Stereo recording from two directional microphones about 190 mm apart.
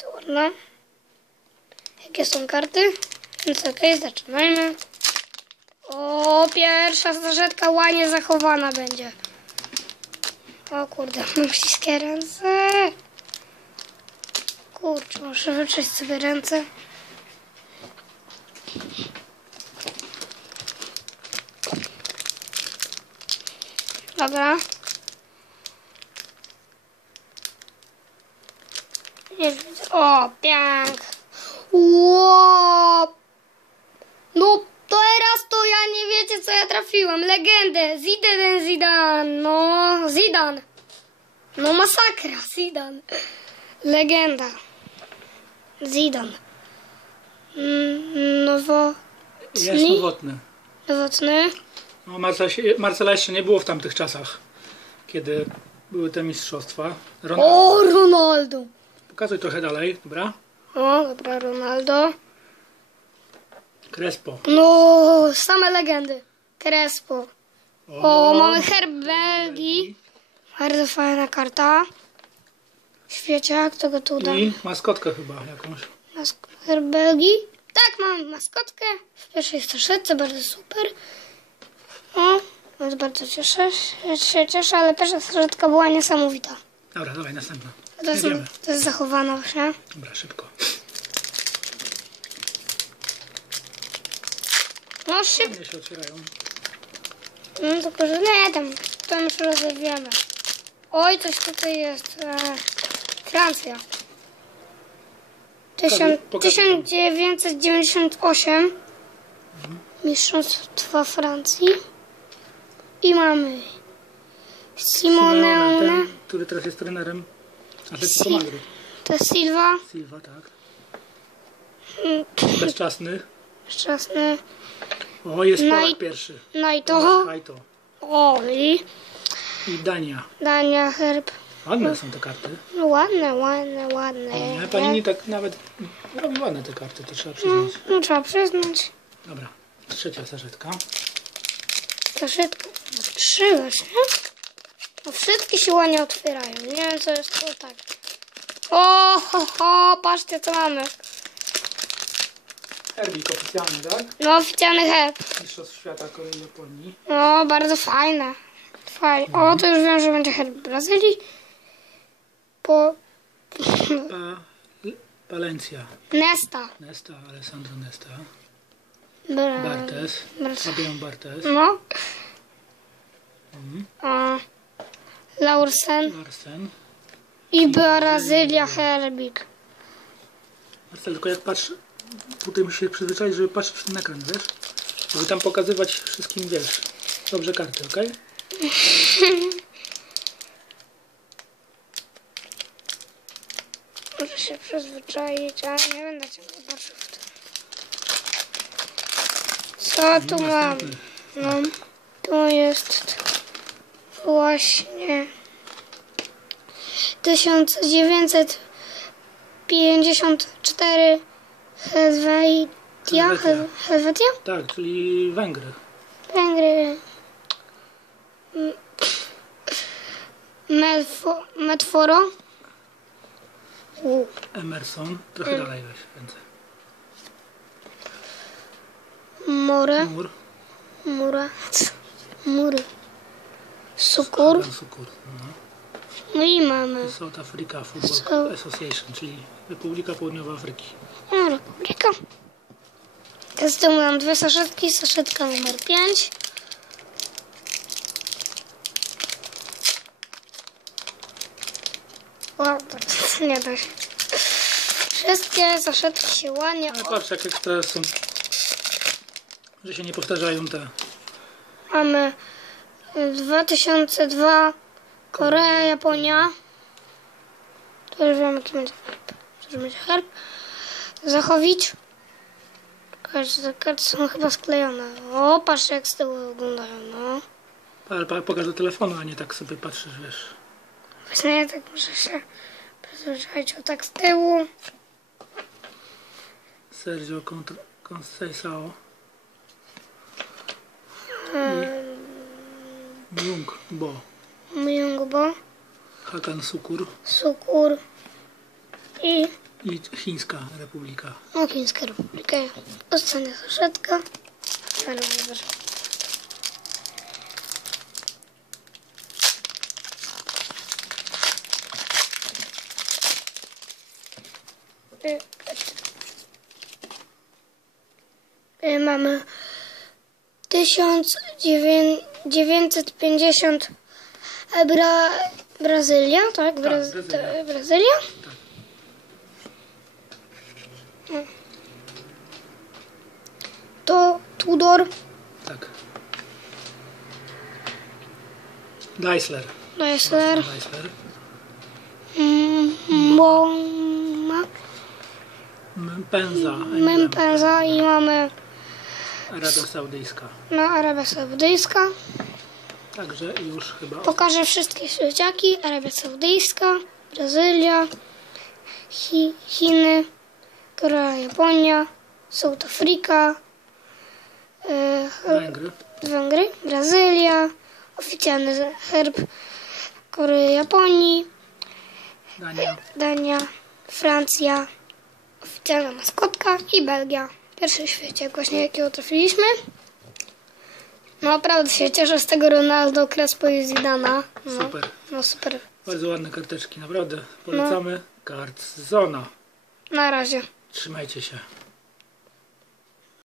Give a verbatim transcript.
Trudno. Jakie są karty? Więc okej, okay, zaczynajmy. O, pierwsza stażetka ładnie zachowana będzie. O kurde, mam śliskie ręce. Kurczę, muszę wyczyść sobie ręce. Dobra. O, pięk. Wow. No teraz to ja nie wiecie co ja trafiłem. Legendę. Zinedine Zidane. No, Zidane. No masakra, Zidane. Legenda. Zidane. Mm, nowotny. Jest nowotny. Nowotny. No, Marcela, Marcela jeszcze nie było w tamtych czasach, kiedy były te mistrzostwa. Ronaldo. O, Ronaldo. Pokazuj trochę dalej, dobra? O, dobra, Ronaldo. Crespo. No, same legendy. Crespo. O, o mamy herb Belgii. Bardzo fajna karta. Świeciak, to go tu dam. I maskotkę chyba jakąś. Mask herb Belgii. Tak, mamy maskotkę. W pierwszej stażetce, bardzo super. O, więc bardzo cieszę się, cieszę, ale pierwsza stażetka była niesamowita. Dobra, dawaj, następna. To jest, to jest zachowana właśnie. Dobra, szybko. No szybko. One się otwierają. No tylko, że nie, tam, tam już rozerwiemy. Oj, coś tutaj jest. E, Francja. tysiąc dziewięćset dziewięćdziesiąt osiem. Mhm. Mistrzostwa Francji. I mamy Simeone, ten, który teraz jest trenerem Atletico Madryt. To jest Silva. Silva, tak. Bezczasny. Bezczasny. O, jest Polak pierwszy. Naito. O, i... I Dania. Dania, herb. Ładne są te karty. No, ładne, ładne, ładne. Nie, pani tak nawet robi ładne te karty, to trzeba przyznać. No, no trzeba przyznać. Dobra, trzecia stażetka. Stażetka. Trzy właśnie. No, wszystkie się ładnie otwierają. Nie wiem co jest to tak. O, ho, ho, patrzcie co mamy. Herbik oficjalny, tak? No, oficjalny herb. Mistrzostw świata Korei i Japonii. No, bardzo fajne. Fajne. Mhm. O, to już wiem, że będzie herb Brazylii. Po... Pa... Valencia. Nesta. Nesta, Alessandro Nesta. Bra... Bartes. Fabian Bartes. No. Mhm. A... Larsen. Larsen. I Brazylia herbik. Marcel, tylko jak patrz, tutaj musisz się przyzwyczaić, żeby patrzeć w ten ekran, wiesz? Żeby tam pokazywać wszystkim, wiesz, dobrze karty, ok? Muszę się przyzwyczaić, ale nie będę ciągle patrzył w to. Co tu mam? No, tu jest właśnie tysiąc dziewięćset pięćdziesiąt cztery Helwetia? Helwetia? Helwetia? Tak, czyli Węgry. Węgry. Melfo, Metforo. Emerson. Trochę hmm. dalej weź więcej. More. Mur. Mura. Mury. Sukur. Sukur. No. no i mamy. South Africa Football so... Association, czyli Republika Południowa Afryki. No, Republika. Z tyłu mam dwie saszetki. Saszetka numer pięć. O, tak nie da się. Wszystkie saszetki się ładnie... Ale patrz, jak ekstra są, że się nie powtarzają te. Mamy dwa tysiące dwa Korea, Japonia. To już wiem, jaki będzie herb. To już będzie herb. Zachowicz. Te karty są chyba sklejone. O, patrz, jak z tyłu wyglądają, no. Ale pokaż do telefonu, a nie tak sobie patrzysz, wiesz. Właśnie tak muszę się przyzwyczaić o tak z tyłu. Sergio Conceição. Myung Bo. Myung Bo. Hakan Sukur. Sukur. I... I Chińska Republika. O, Chińska Republika. Ostatnia saszetka. Mamy tysiąc dziewięćset pięćdziesiąt Bra Brazylia, tak? Bra tak Brazylia. Brazylia? Tak. To Tudor. Tak. Daisler. Daisler. Daisler. Mboma. Mpenza. Mpenza i mamy Arabia Saudyjska. No, Arabia Saudyjska. Także już chyba... Pokażę wszystkie świeciaki. Arabia Saudyjska, Brazylia, Chi Chiny, Korea, Japonia, South Africa, e, Węgry. Węgry, Brazylia, oficjalny herb Korei, Japonii, Dania. Dania, Francja, oficjalna maskotka i Belgia. Pierwszy świeciak właśnie, jakiego trafiliśmy. No naprawdę się cieszę z tego Ronaldo, Crespo i Zidana. No, super. No super. Bardzo ładne karteczki, naprawdę. Polecamy. No. Kart Zona. Na razie. Trzymajcie się.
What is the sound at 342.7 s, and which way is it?
Humming, 40° right (ahead or behind).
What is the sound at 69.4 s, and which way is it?
Speech, 30° right (ahead or behind).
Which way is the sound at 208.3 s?
20° right (ahead or behind).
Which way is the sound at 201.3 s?
5° right (ahead or behind).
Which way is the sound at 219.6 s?
20° right (ahead or behind).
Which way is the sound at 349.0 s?
25° right (ahead or behind).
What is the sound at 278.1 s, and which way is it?
Speech, 5° left (ahead or behind).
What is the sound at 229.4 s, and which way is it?
A child's voice, 20° right (ahead or behind).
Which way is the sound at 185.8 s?
10° left (ahead or behind).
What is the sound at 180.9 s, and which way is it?
Speech, 10° left (ahead or behind).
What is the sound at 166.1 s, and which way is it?
A woman's voice, 15° right (ahead or behind).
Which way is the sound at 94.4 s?
Centre (ahead or behind).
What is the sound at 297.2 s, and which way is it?
Speech, 10° right (ahead or behind).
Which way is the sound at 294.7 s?
5° right (ahead or behind).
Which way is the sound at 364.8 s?
20° right (ahead or behind).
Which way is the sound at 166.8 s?
5° right (ahead or behind).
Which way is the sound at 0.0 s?
Centre (ahead or behind).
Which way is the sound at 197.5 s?
5° right (ahead or behind).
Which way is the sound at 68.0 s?
25° right (ahead or behind).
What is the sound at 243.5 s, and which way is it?
A woman's voice, 20° right (ahead or behind).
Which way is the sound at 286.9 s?
5° left (ahead or behind).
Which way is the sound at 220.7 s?
30° right (ahead or behind).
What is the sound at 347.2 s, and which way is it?
Speech, 20° right (ahead or behind).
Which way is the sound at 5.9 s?
5° right (ahead or behind).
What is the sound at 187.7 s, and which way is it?
Speech, 5° right (ahead or behind).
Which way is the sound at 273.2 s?
20° right (ahead or behind).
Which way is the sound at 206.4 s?
20° right (ahead or behind).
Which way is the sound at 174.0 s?
15° right (ahead or behind).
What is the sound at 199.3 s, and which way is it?
Crumpling, 5° right (ahead or behind).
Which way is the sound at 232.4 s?
20° right (ahead or behind).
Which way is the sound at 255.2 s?
20° right (ahead or behind).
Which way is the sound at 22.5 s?
5° left (ahead or behind).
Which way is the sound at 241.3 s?
30° right (ahead or behind).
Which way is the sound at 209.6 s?
20° right (ahead or behind).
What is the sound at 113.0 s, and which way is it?
A child's voice, 15° right (ahead or behind).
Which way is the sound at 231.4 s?
15° right (ahead or behind).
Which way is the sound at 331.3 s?
15° right (ahead or behind).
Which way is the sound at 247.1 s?
5° right (ahead or behind).